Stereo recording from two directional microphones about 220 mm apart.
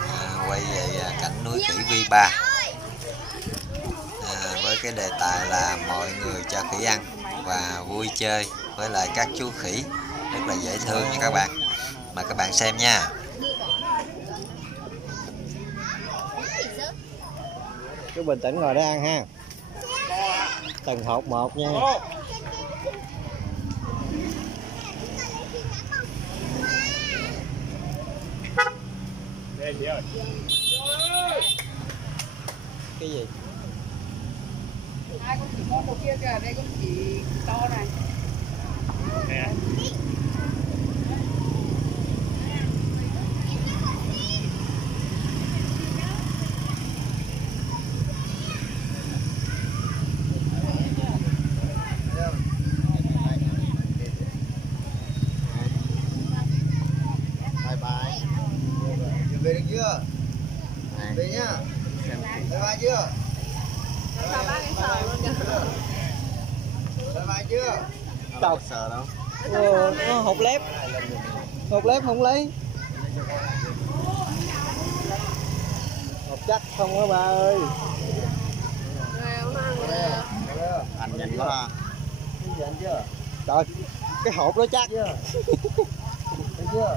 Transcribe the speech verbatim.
à, quay về cảnh núi Khỉ Vi ba à, với cái đề tài là mọi người cho khỉ ăn và vui chơi với lại các chú khỉ rất là dễ thương nha các bạn. Mời các bạn xem nha. Chú bình tĩnh ngồi để ăn ha. Từng hột một nha. Cái gì? Hai con chỉ con đầu kia kìa, đây con chỉ to này. Nè. Về được chưa? Về nhá. Bye bye chưa? Chào ba cái sờ luôn kìa. Bye bye chưa? Đâu sờ đâu. Ồ, nó hột lép. Hột lép không lấy. Hột chắc không á ba ơi. Anh nhanh quá ha. Trời, cái hột nó chắc chưa? Được chưa?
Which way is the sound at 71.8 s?
30° right (ahead or behind).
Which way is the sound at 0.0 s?
Centre (ahead or behind).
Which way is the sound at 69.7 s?
10° right (ahead or behind).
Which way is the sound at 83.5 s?
30° right (ahead or behind).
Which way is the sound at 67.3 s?
35° right (ahead or behind).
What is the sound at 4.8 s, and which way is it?
Speech, centre (ahead or behind).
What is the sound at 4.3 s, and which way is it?
Children playing, centre (ahead or behind).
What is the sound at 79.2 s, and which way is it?
Vehicle, 15° right (ahead or behind).